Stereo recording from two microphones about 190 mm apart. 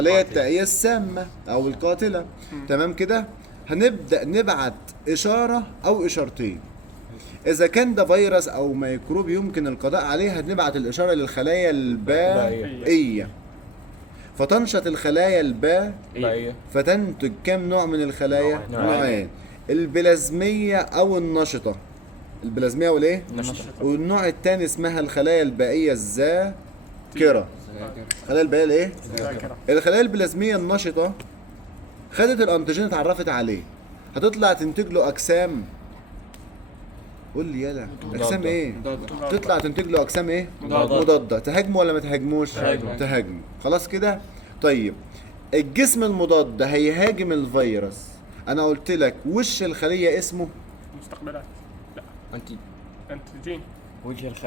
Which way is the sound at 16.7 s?
65° right (ahead or behind).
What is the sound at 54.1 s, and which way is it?
Speech, 40° left (ahead or behind).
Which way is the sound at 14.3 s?
60° right (ahead or behind).